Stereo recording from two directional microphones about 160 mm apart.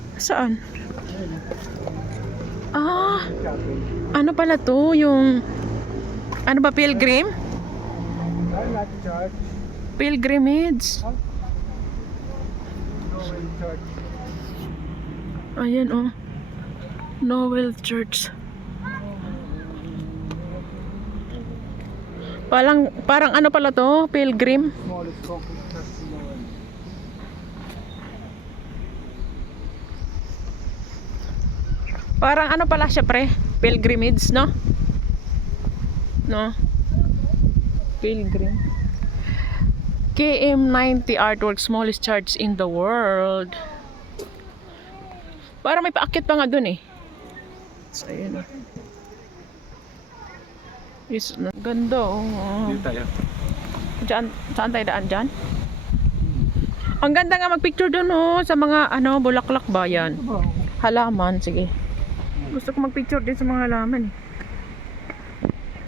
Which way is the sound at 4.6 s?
25° left (ahead or behind).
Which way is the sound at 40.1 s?
30° left (ahead or behind).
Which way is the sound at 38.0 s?
35° left (ahead or behind).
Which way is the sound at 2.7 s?
30° left (ahead or behind).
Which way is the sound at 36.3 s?
5° right (ahead or behind).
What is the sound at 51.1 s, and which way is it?
Speech, 5° right (ahead or behind).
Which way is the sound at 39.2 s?
20° left (ahead or behind).